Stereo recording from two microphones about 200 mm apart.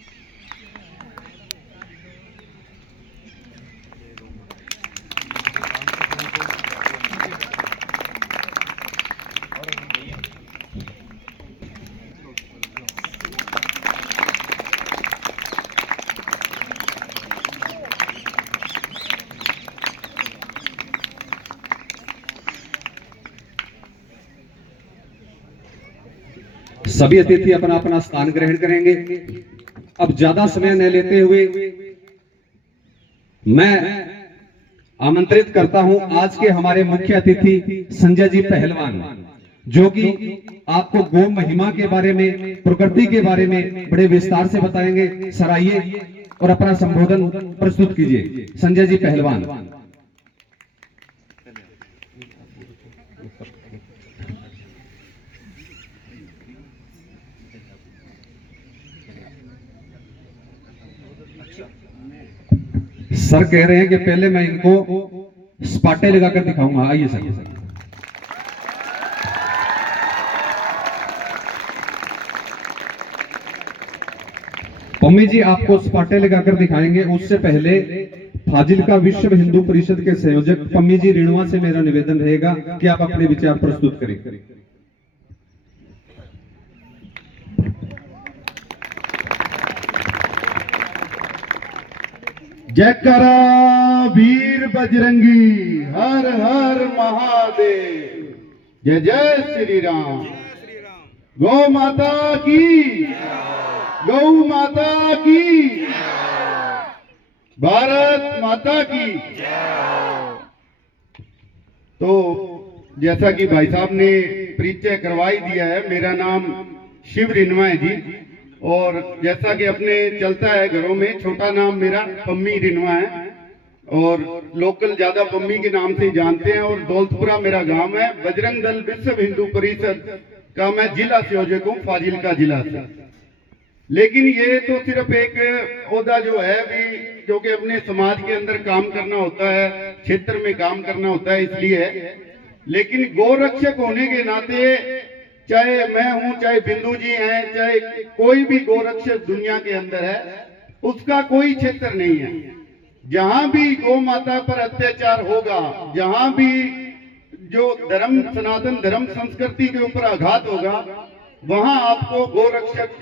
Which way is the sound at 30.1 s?
65° left (ahead or behind).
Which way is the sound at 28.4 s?
Centre (ahead or behind).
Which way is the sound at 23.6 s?
30° right (ahead or behind).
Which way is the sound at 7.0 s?
30° right (ahead or behind).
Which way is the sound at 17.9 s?
30° left (ahead or behind).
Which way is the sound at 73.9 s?
50° right (ahead or behind).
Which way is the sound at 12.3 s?
35° right (ahead or behind).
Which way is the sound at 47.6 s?
65° left (ahead or behind).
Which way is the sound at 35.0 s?
60° left (ahead or behind).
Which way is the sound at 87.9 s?
40° right (ahead or behind).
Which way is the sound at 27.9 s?
65° left (ahead or behind).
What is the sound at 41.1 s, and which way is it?
A man's voice, 60° left (ahead or behind).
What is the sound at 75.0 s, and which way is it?
A man's voice, 75° left (ahead or behind).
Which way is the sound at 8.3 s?
25° left (ahead or behind).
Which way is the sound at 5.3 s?
25° left (ahead or behind).